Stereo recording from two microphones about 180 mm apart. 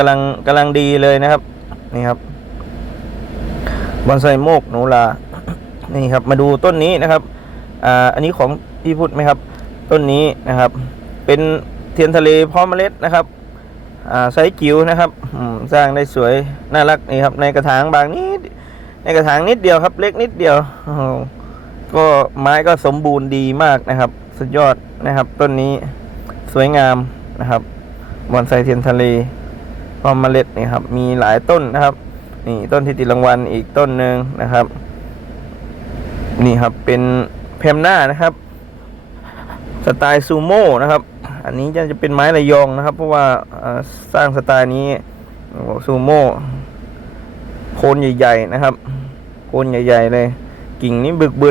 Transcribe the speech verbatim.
กำลังกำลังดีเลยนะครับนี่ครับบอนไซโมกโนรานี่ครับมาดูต้นนี้นะครับอ่าอันนี้ของพี่พุทธไหมครับต้นนี้นะครับเป็นเทียนทะเลพร้อมเมล็ดนะครับอ่าไซส์จิ๋วนะครับสร้างได้สวยน่ารักนี่ครับในกระถางบางนิดในกระถางนิดเดียวครับเล็กนิดเดียวก็ไม้ก็สมบูรณ์ดีมากนะครับสุดยอดนะครับต้นนี้สวยงามนะครับบอนไซเทียนทะเลพร้อมเมล็ดนี่ครับมีหลายต้นนะครับนี่ต้นที่ติดรางวัลอีกต้นหนึ่งนะครับนี่ครับเป็นแพมหน้านะครับสไตล์ซูโม่นะครับอันนี้จะจะเป็นไม้ระยองนะครับเพราะว่าสร้างสไตล์นี้ซูโม่โคนใหญ่ๆนะครับโคนใหญ่ๆเลยกิ่งนี้บึกบึน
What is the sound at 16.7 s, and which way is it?
A man's voice, 5° left (ahead or behind).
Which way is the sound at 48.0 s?
10° right (ahead or behind).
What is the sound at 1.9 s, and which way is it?
Speech, 15° left (ahead or behind).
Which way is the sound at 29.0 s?
10° right (ahead or behind).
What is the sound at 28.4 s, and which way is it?
Speech, 5° left (ahead or behind).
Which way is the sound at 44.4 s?
10° right (ahead or behind).